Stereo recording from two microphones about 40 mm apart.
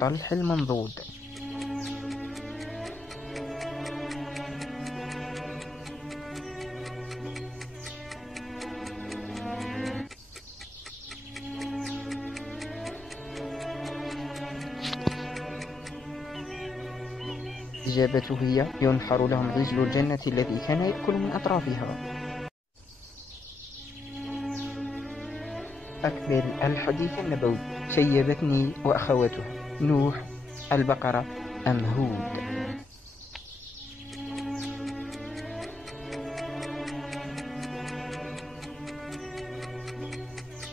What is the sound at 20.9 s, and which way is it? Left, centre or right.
Speech, centre.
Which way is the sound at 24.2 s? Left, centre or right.
Centre.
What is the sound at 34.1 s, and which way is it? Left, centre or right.
Music, centre.